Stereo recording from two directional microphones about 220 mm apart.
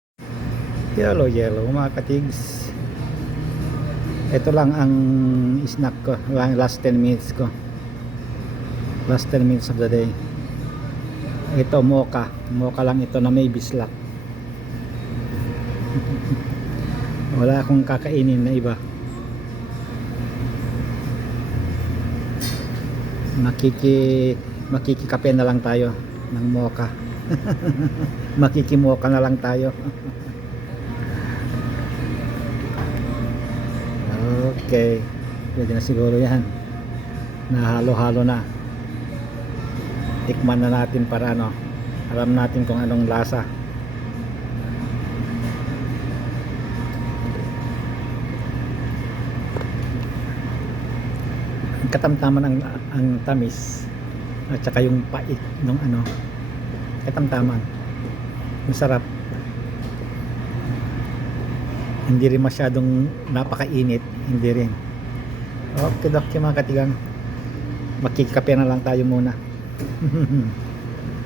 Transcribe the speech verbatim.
Yellow yellow mga katigs. Ito lang ang snack ko, last ten minutes ko, last ten minutes of the day. Ito mocha, mocha lang ito na may bislak. Wala akong kakainin na iba. Makiki makikikape na lang tayo ng mocha. Makikimocha na lang tayo. Okay, pwede na siguro yan. Nahalo-halo na. Tikman na natin para ano, alam natin kung anong lasa. Katamtaman ang, ang tamis at saka yung pait ng ano, katamtaman, masarap, hindi rin masyadong napakainit, hindi rin. Okay okay mga katigang, makikape na lang tayo muna.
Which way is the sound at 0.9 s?
Centre (ahead or behind).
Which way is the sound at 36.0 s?
15° left (ahead or behind).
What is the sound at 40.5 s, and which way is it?
A man's voice, 10° left (ahead or behind).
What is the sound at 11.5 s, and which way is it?
Speech, centre (ahead or behind).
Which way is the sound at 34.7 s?
15° left (ahead or behind).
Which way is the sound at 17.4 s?
Centre (ahead or behind).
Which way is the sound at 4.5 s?
Centre (ahead or behind).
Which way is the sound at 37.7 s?
15° left (ahead or behind).